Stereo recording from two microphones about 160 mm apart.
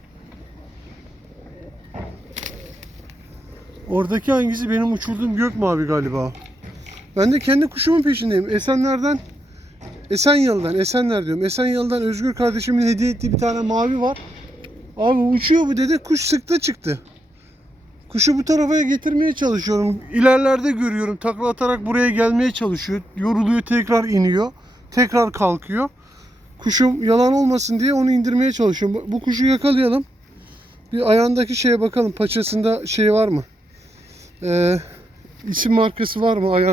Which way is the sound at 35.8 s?
35° right (ahead or behind).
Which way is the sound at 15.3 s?
30° right (ahead or behind).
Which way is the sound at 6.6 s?
45° right (ahead or behind).